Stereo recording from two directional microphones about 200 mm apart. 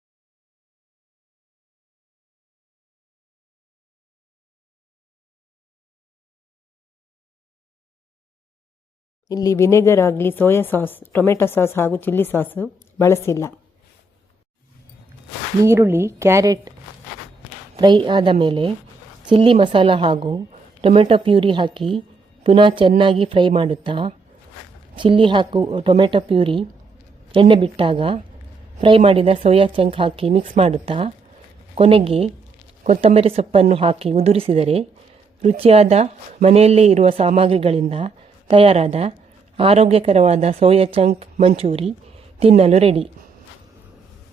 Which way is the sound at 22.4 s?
25° right (ahead or behind).